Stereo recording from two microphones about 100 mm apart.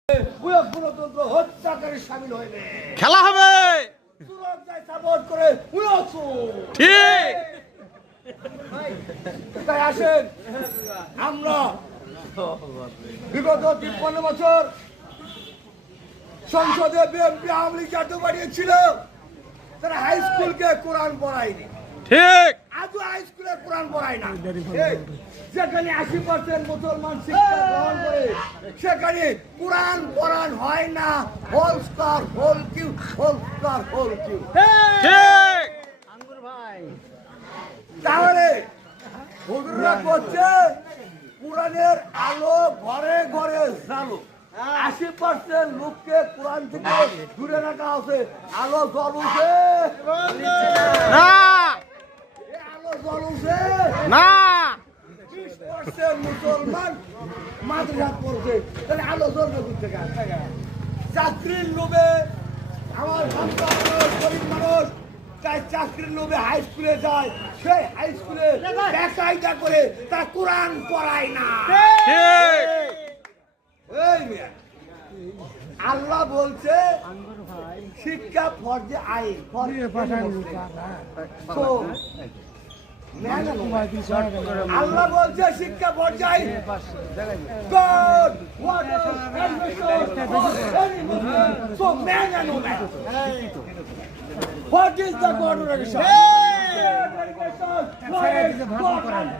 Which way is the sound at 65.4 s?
25° right (ahead or behind).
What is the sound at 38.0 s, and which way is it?
A man's voice, 30° right (ahead or behind).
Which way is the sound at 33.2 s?
45° right (ahead or behind).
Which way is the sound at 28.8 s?
20° right (ahead or behind).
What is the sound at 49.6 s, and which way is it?
A man's voice, 30° right (ahead or behind).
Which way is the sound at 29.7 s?
35° right (ahead or behind).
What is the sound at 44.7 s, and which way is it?
A man's voice, 10° right (ahead or behind).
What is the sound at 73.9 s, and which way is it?
Speech, 35° right (ahead or behind).